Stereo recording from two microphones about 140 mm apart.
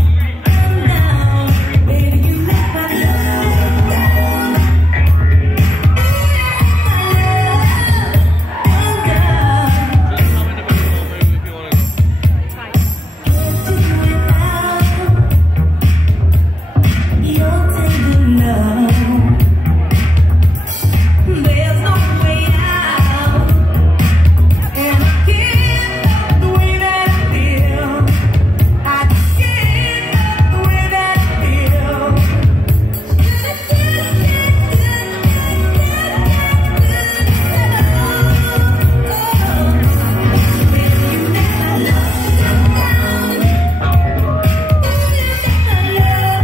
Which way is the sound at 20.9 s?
60° right (ahead or behind).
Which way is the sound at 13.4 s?
65° right (ahead or behind).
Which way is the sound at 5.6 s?
60° right (ahead or behind).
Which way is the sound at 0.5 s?
60° right (ahead or behind).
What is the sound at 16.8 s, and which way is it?
Music, 60° right (ahead or behind).